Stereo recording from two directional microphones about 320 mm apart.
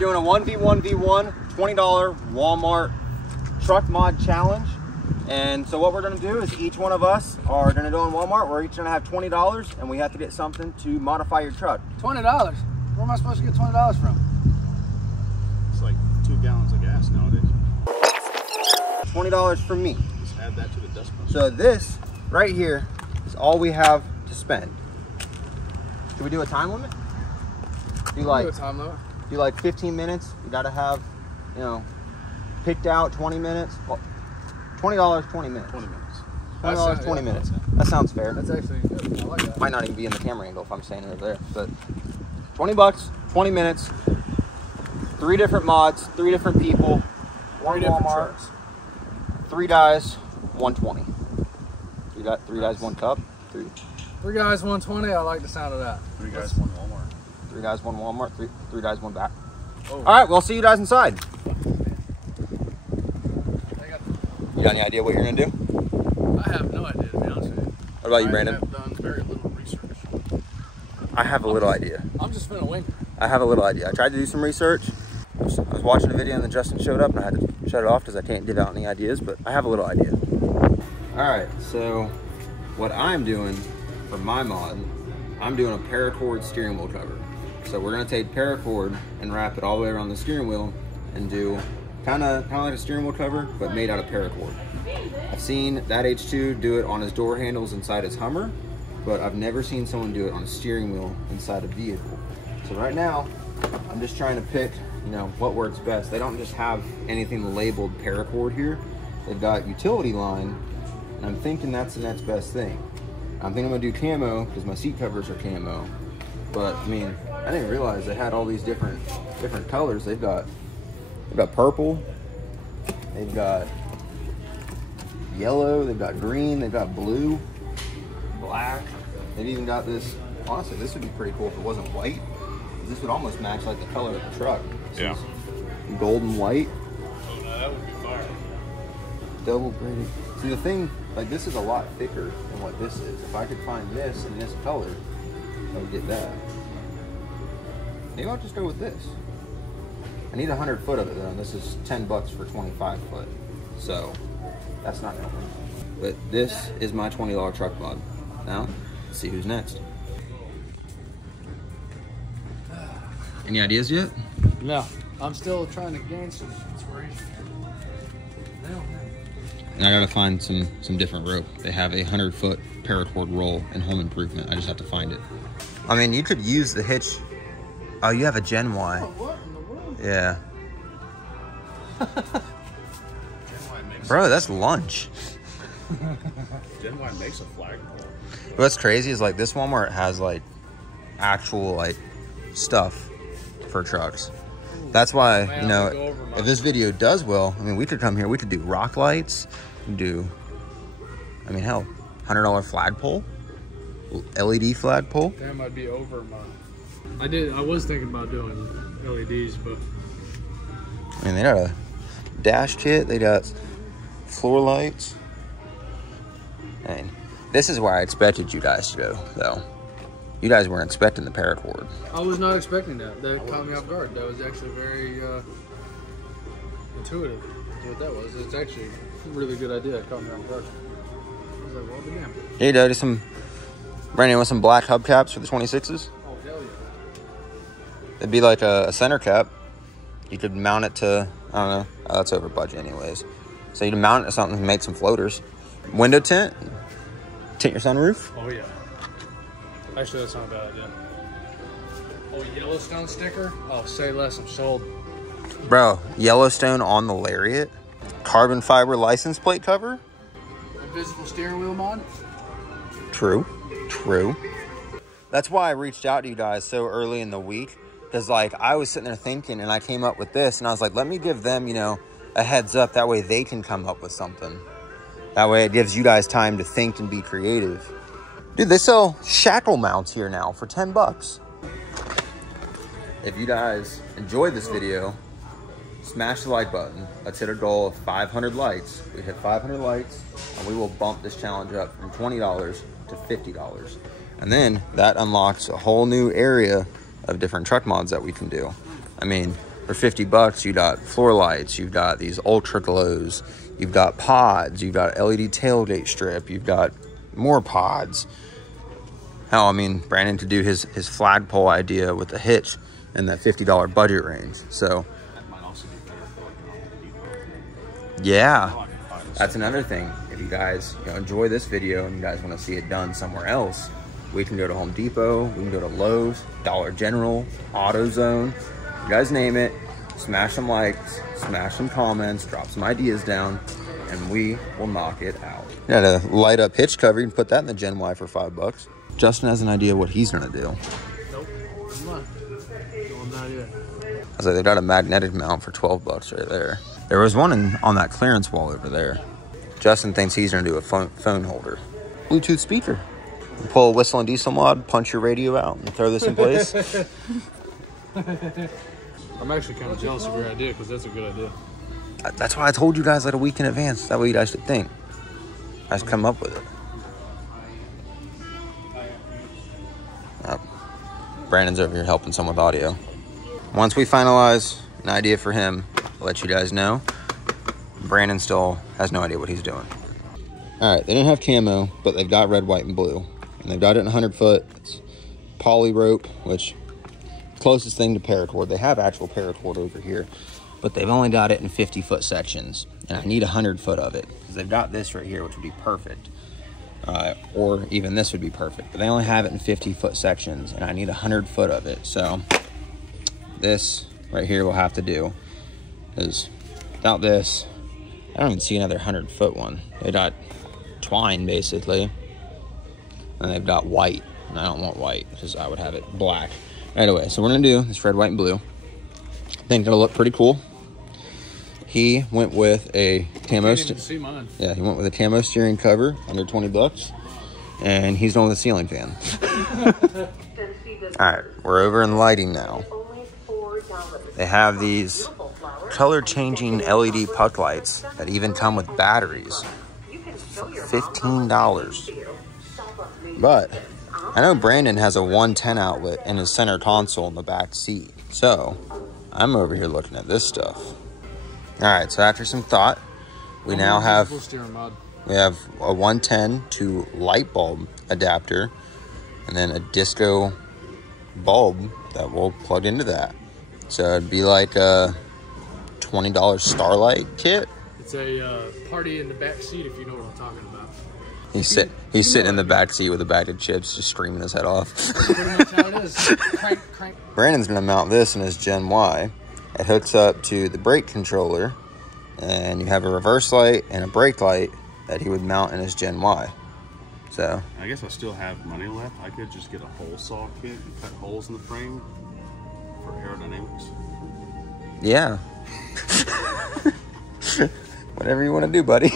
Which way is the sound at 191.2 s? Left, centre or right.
Centre.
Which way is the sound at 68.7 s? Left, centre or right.
Centre.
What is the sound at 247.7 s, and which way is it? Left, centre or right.
Speech, centre.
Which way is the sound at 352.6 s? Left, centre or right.
Centre.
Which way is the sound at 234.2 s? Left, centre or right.
Centre.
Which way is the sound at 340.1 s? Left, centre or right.
Centre.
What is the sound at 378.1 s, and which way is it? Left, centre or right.
Speech, centre.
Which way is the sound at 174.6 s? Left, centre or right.
Centre.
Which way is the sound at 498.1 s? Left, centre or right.
Centre.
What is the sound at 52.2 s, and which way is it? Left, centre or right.
Speech, centre.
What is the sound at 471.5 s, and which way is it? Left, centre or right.
Speech, centre.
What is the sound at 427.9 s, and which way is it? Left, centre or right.
Speech, centre.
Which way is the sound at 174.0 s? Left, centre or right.
Centre.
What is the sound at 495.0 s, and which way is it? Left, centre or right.
Speech, centre.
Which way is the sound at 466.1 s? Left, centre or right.
Centre.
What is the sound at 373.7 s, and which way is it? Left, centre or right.
Speech, centre.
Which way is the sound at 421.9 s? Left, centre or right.
Centre.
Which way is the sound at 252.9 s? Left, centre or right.
Left.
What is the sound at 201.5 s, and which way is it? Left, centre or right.
Speech, centre.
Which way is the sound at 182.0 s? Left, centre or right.
Centre.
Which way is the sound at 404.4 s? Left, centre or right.
Centre.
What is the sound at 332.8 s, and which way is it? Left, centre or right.
Speech, centre.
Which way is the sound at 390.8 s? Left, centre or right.
Centre.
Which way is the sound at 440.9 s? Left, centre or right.
Centre.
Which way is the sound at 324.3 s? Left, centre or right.
Centre.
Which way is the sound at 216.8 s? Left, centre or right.
Centre.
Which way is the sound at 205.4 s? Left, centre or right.
Left.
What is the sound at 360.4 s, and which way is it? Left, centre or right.
Speech, centre.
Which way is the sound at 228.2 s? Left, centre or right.
Left.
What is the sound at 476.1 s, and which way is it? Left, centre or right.
Speech, centre.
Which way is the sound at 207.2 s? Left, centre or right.
Left.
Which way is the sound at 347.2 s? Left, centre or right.
Centre.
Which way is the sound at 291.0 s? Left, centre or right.
Centre.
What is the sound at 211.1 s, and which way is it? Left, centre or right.
Speech, centre.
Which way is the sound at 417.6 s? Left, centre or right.
Centre.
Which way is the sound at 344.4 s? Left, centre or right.
Centre.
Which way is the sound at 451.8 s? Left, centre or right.
Centre.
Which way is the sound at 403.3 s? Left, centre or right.
Centre.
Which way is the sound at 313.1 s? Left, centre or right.
Centre.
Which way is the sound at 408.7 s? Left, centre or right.
Centre.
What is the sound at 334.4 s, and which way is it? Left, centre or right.
Speech, centre.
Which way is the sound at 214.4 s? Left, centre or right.
Centre.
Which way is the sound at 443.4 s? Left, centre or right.
Left.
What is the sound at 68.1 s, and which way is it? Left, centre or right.
Speech, centre.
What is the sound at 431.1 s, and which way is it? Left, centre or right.
Speech, centre.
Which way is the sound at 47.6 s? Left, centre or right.
Centre.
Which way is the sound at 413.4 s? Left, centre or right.
Centre.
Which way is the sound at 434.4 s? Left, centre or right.
Centre.